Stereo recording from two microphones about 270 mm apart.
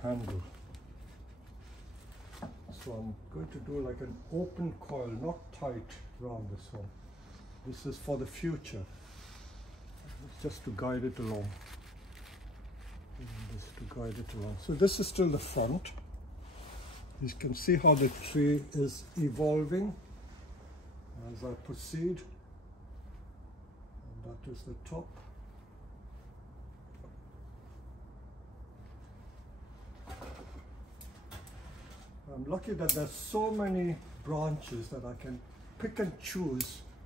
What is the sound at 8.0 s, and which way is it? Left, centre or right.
Speech, centre.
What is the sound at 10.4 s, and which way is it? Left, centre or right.
Speech, centre.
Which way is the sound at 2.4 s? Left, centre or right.
Centre.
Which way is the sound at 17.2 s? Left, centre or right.
Left.